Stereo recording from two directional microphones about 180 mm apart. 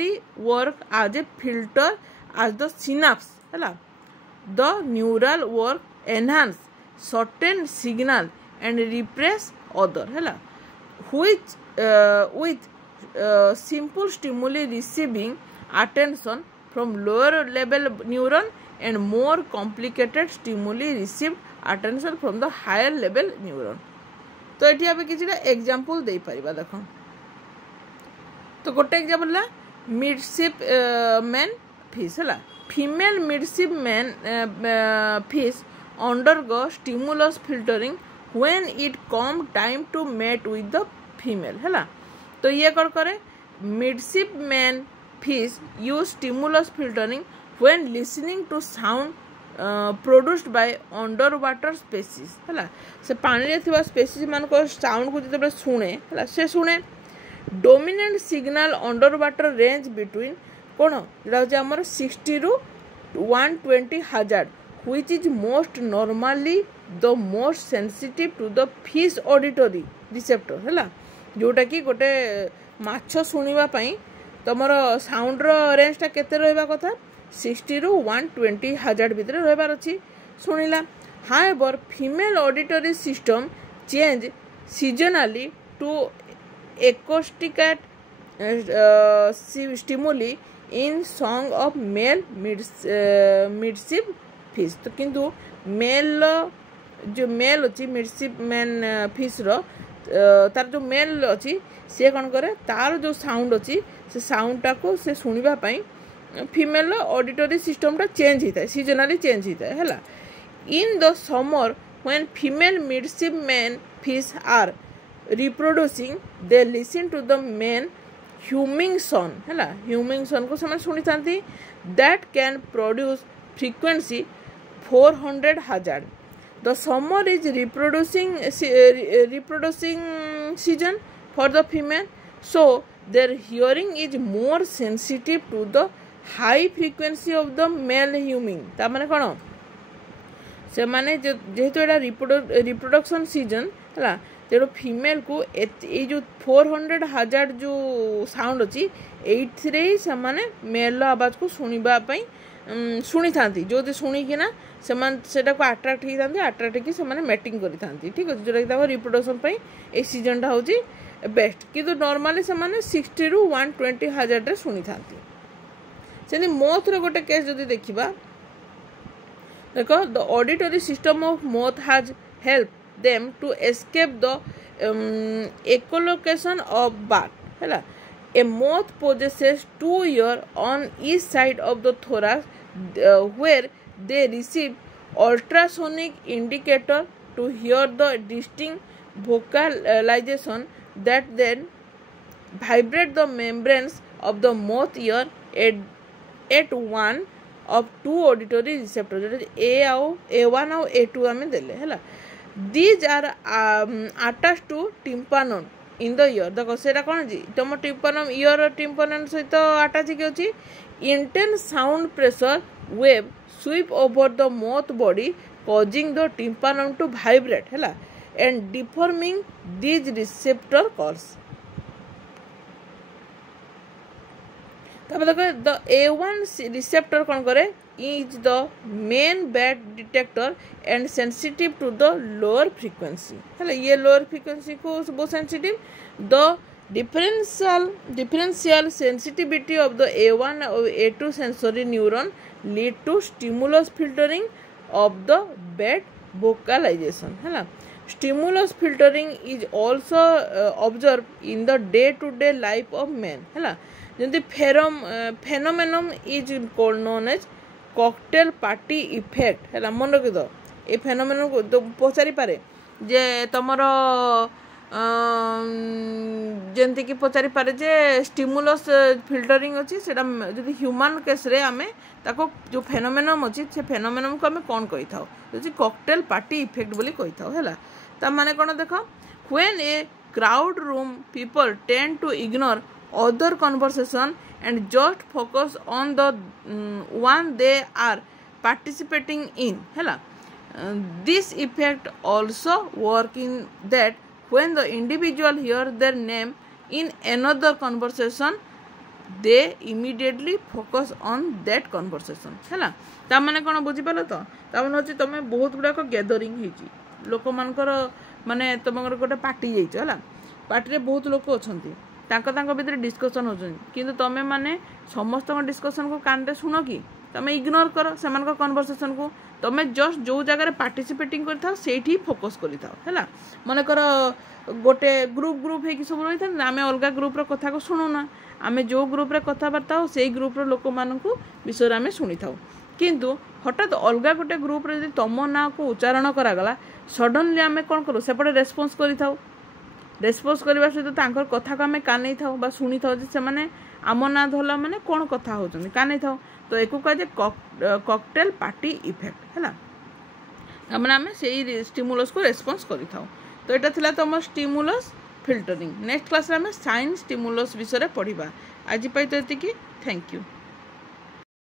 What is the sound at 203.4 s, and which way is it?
A woman's voice, 5° right (ahead or behind).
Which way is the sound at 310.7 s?
25° right (ahead or behind).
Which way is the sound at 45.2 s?
10° right (ahead or behind).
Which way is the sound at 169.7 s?
10° right (ahead or behind).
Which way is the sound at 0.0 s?
5° right (ahead or behind).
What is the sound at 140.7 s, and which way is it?
Speech, 10° right (ahead or behind).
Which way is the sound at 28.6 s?
15° right (ahead or behind).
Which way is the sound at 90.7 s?
15° right (ahead or behind).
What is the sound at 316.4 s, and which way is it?
Speech, 10° right (ahead or behind).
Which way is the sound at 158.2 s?
10° right (ahead or behind).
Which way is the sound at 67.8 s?
5° right (ahead or behind).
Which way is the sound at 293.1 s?
15° right (ahead or behind).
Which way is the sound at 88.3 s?
15° right (ahead or behind).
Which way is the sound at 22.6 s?
10° right (ahead or behind).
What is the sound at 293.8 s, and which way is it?
Speech, 15° right (ahead or behind).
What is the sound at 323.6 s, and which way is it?
Speech, 20° right (ahead or behind).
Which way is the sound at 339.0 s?
10° right (ahead or behind).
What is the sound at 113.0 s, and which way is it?
A woman's voice, 5° right (ahead or behind).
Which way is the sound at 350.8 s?
5° right (ahead or behind).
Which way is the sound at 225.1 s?
10° right (ahead or behind).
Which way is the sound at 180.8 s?
5° right (ahead or behind).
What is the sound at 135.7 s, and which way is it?
Speech, 15° right (ahead or behind).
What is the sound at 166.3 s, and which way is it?
A woman's voice, 15° right (ahead or behind).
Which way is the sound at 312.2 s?
10° right (ahead or behind).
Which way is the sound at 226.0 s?
10° right (ahead or behind).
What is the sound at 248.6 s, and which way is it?
A woman's voice, 10° right (ahead or behind).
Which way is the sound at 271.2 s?
10° right (ahead or behind).